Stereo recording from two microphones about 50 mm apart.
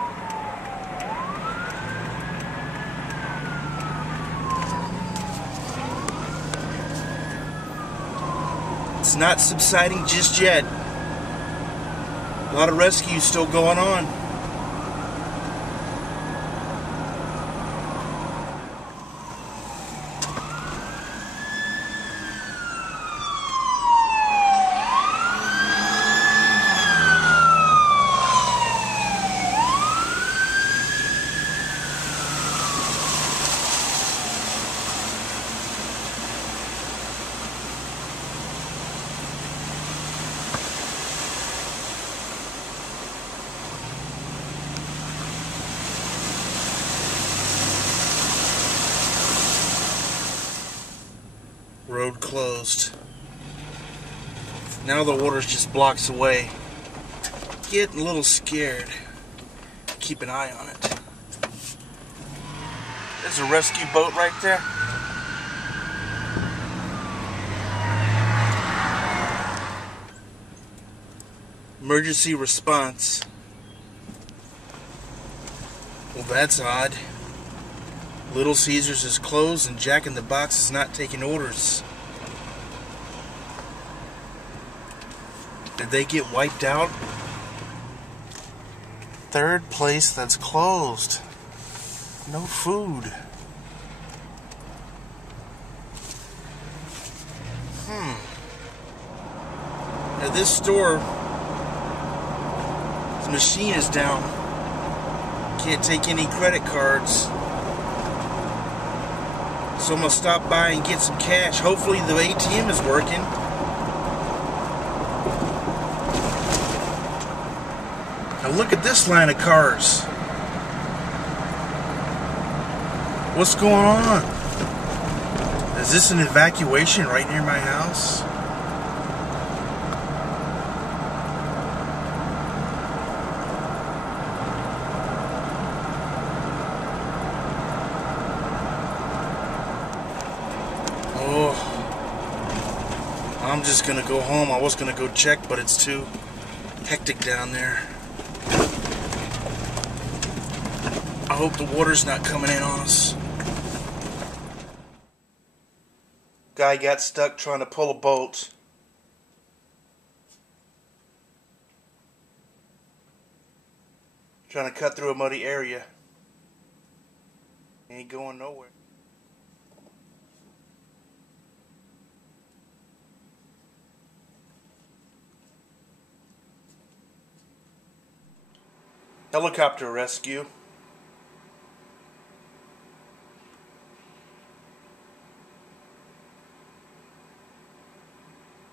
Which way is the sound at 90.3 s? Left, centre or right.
Left.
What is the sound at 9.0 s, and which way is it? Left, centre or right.
Speech, centre.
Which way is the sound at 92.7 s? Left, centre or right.
Centre.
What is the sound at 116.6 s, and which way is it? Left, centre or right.
Vehicle, centre.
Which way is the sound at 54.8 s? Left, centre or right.
Centre.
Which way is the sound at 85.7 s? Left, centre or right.
Centre.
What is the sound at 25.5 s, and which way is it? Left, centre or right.
Fire engine, centre.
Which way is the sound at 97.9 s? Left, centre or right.
Centre.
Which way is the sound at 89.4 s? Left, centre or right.
Left.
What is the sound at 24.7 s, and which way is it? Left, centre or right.
Emergency vehicle, centre.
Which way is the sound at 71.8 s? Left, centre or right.
Centre.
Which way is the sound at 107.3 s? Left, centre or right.
Centre.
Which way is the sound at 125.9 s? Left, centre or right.
Centre.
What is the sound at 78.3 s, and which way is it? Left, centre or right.
Speech, centre.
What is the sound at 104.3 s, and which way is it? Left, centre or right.
Vehicle, centre.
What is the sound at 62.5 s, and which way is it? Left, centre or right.
Vehicle, centre.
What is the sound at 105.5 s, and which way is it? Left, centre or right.
Speech, centre.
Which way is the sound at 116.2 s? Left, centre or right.
Centre.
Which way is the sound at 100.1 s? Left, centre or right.
Centre.